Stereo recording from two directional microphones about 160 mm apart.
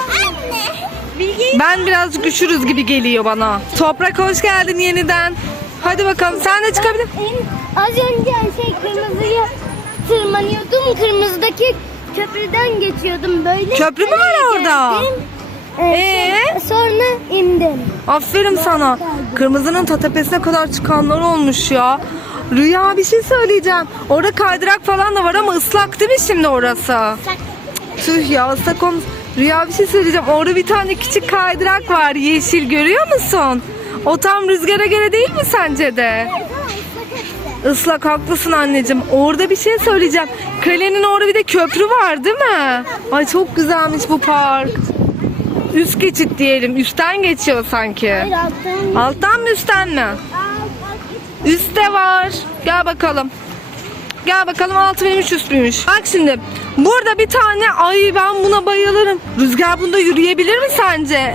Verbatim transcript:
Anne. Bilge'yi ben birazcık üşürüz gibi geliyor bana. Toprak hoş geldin yeniden. Hadi bakalım sen de çıkabilir. Az önce şey kırmızıya tırmanıyordum. Kırmızıdaki köprüden geçiyordum böyle. Köprü mü var orada? Ee, ee? Sonra indim. Aferin sana. Kırmızının ta tepesine kadar çıkanlar olmuş ya. Rüya bir şey söyleyeceğim. Orada kaydırak falan da var ama ıslak değil mi şimdi orası? Islak. Tüh ya ıslak olmuş. Rüya bir şey söyleyeceğim. Orada bir tane küçük kaydırak var. Yeşil görüyor musun? O tam rüzgara göre değil mi sence de? Islak haklısın anneciğim. Orada bir şey söyleyeceğim. Kalenin orada bir de köprü var değil mi? Ay çok güzelmiş bu park. Üst geçit diyelim. Üstten geçiyor sanki. Hayır, alttan. Alttan mı üstten mi? Üstte var. Gel bakalım. Gel bakalım altı mıymış üst müymüş. Bak şimdi. Burada bir tane ay ben buna bayılırım. Rüzgar bunda yürüyebilir mi sence?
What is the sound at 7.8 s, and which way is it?
Speech, 20° left (ahead or behind).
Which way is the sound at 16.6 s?
20° left (ahead or behind).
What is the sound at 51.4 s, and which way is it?
Speech, centre (ahead or behind).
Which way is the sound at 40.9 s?
Centre (ahead or behind).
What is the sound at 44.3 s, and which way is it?
Speech, centre (ahead or behind).